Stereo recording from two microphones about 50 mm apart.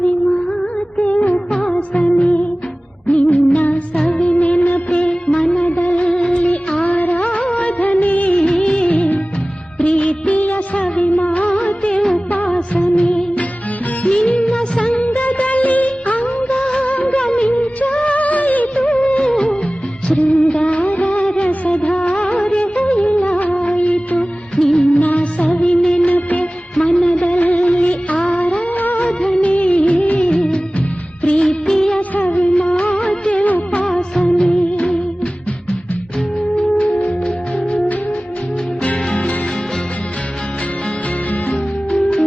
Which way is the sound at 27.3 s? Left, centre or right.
Left.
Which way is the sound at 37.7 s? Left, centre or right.
Left.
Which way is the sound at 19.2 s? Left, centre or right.
Centre.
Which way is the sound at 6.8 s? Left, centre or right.
Left.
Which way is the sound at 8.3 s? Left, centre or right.
Centre.